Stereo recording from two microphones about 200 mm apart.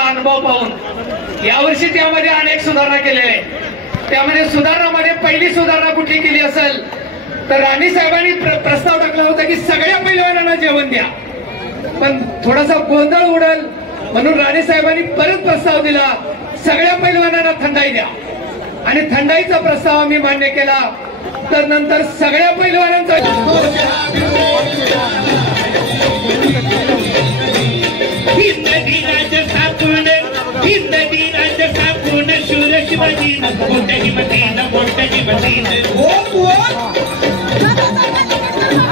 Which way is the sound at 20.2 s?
55° right (ahead or behind).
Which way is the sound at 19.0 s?
55° right (ahead or behind).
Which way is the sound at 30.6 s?
60° right (ahead or behind).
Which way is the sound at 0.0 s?
55° right (ahead or behind).